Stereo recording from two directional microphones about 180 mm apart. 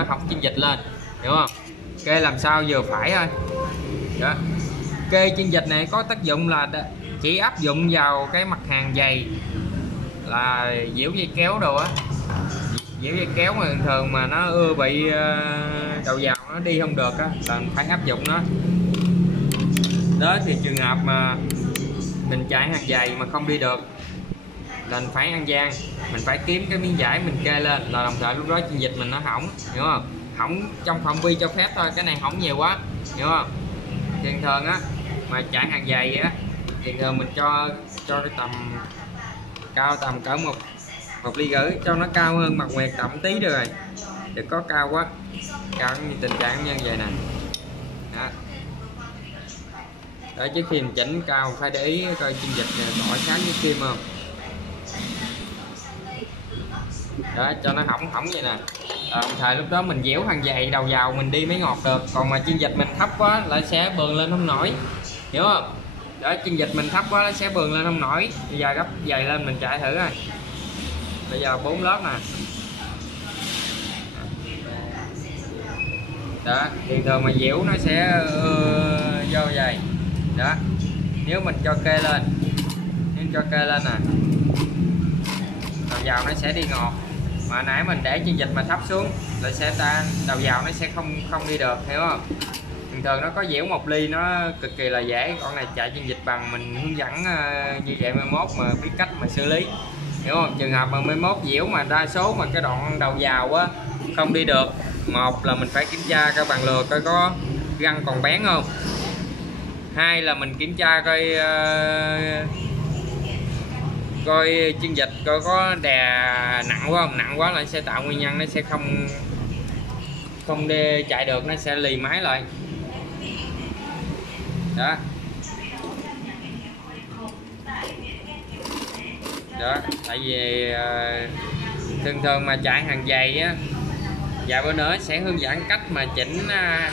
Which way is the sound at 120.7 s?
15° left (ahead or behind).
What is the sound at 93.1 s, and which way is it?
Speech, 10° left (ahead or behind).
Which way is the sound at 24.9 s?
20° left (ahead or behind).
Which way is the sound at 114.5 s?
70° right (ahead or behind).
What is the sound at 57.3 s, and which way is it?
Speech, 20° left (ahead or behind).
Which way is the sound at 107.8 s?
5° right (ahead or behind).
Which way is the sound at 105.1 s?
5° right (ahead or behind).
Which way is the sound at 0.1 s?
20° left (ahead or behind).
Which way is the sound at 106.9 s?
Centre (ahead or behind).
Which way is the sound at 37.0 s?
25° left (ahead or behind).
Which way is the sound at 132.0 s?
Centre (ahead or behind).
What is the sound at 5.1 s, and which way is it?
Speech, 15° left (ahead or behind).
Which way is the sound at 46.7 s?
20° left (ahead or behind).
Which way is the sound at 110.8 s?
5° right (ahead or behind).